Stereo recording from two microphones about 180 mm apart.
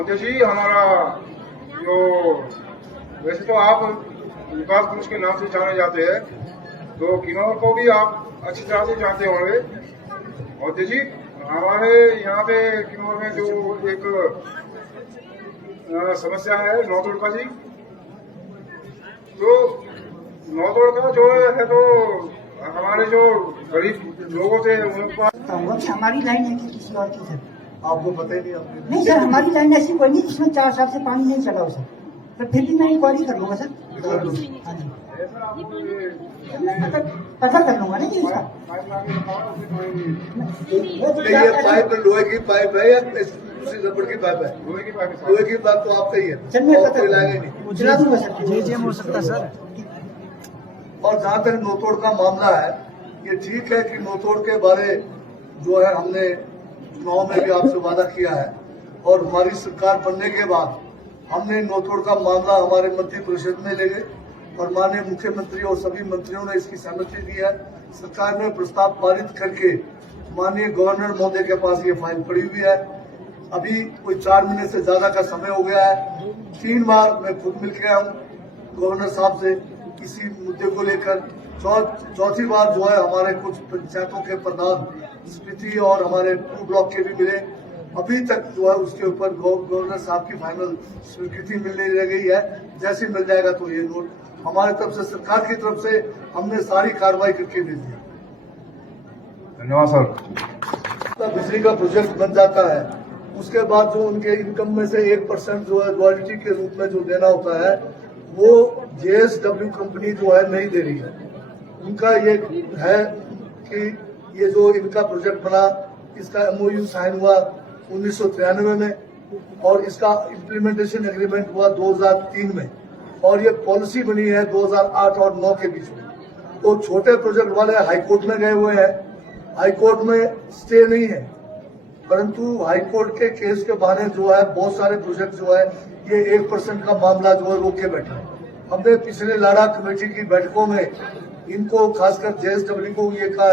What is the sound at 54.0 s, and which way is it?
A man's voice, centre (ahead or behind).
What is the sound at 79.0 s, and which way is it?
A man's voice, 20° left (ahead or behind).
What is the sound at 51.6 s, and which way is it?
A man's voice, 20° left (ahead or behind).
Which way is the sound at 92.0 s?
20° left (ahead or behind).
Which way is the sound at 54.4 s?
20° left (ahead or behind).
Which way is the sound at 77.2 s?
20° left (ahead or behind).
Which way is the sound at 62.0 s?
20° left (ahead or behind).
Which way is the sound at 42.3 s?
55° right (ahead or behind).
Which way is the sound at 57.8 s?
20° left (ahead or behind).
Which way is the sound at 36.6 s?
20° left (ahead or behind).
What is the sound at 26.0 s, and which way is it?
A man's voice, 20° left (ahead or behind).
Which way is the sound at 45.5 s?
60° right (ahead or behind).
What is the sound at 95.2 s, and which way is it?
A man's voice, 20° left (ahead or behind).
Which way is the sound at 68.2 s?
20° left (ahead or behind).